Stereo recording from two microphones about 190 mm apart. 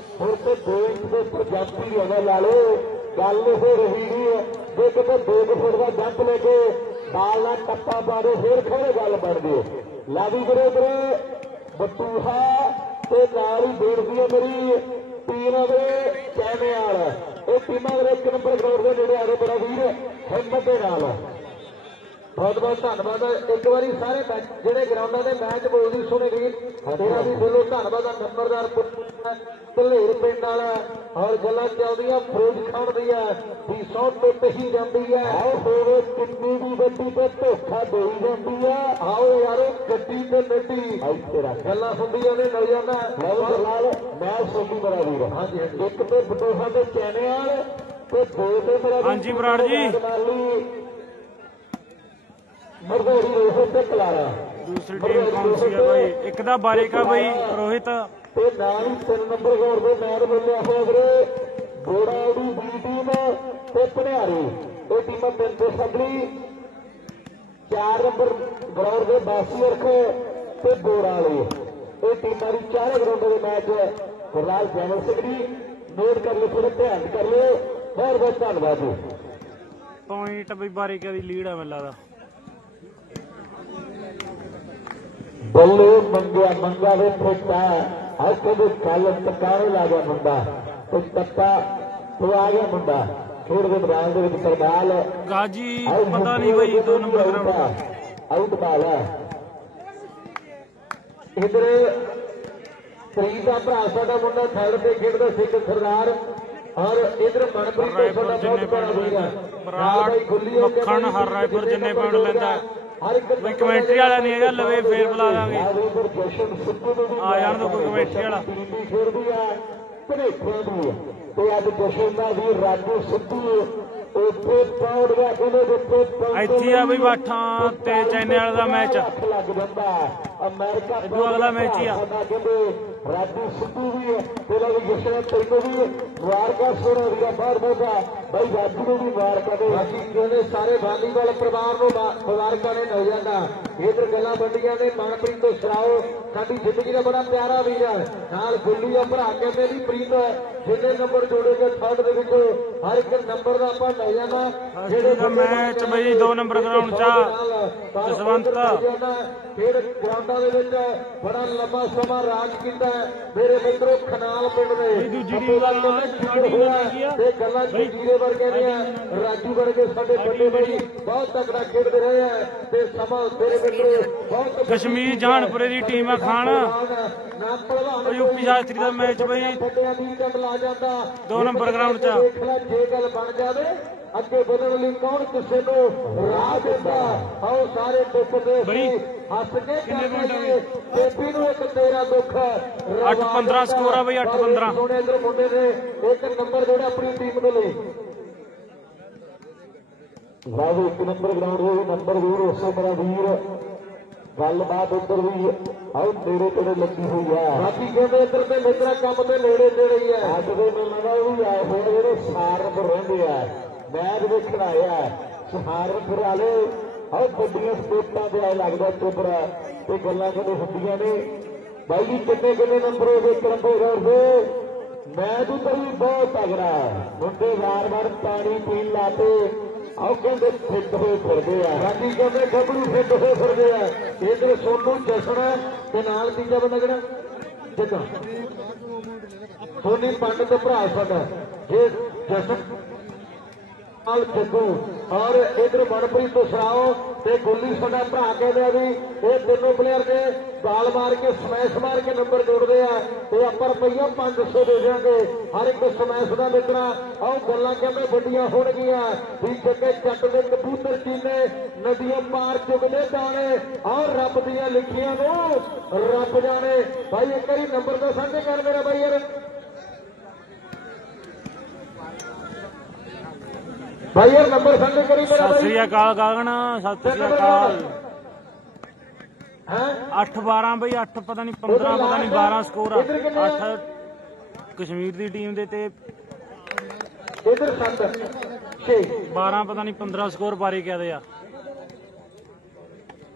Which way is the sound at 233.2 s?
25° left (ahead or behind).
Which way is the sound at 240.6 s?
30° left (ahead or behind).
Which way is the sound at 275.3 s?
10° right (ahead or behind).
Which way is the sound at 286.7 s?
50° right (ahead or behind).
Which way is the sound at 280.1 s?
10° right (ahead or behind).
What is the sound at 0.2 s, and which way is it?
A man's voice, 25° left (ahead or behind).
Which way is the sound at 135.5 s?
25° left (ahead or behind).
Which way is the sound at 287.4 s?
25° left (ahead or behind).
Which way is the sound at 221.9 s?
25° left (ahead or behind).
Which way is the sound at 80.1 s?
15° right (ahead or behind).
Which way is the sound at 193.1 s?
Centre (ahead or behind).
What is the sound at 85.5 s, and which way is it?
A man's voice, 30° left (ahead or behind).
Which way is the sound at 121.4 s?
20° left (ahead or behind).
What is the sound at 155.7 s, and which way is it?
A man's voice, 5° right (ahead or behind).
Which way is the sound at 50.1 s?
25° left (ahead or behind).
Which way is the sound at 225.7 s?
20° left (ahead or behind).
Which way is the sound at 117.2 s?
10° right (ahead or behind).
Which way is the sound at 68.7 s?
25° left (ahead or behind).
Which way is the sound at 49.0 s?
10° right (ahead or behind).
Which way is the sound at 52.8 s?
20° left (ahead or behind).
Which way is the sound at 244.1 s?
25° left (ahead or behind).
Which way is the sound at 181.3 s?
5° right (ahead or behind).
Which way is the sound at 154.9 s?
15° left (ahead or behind).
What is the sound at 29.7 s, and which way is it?
Speech, 25° left (ahead or behind).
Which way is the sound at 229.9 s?
25° left (ahead or behind).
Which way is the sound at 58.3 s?
20° left (ahead or behind).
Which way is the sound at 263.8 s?
30° left (ahead or behind).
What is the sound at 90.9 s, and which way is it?
A man's voice, 25° left (ahead or behind).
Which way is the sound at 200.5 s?
25° left (ahead or behind).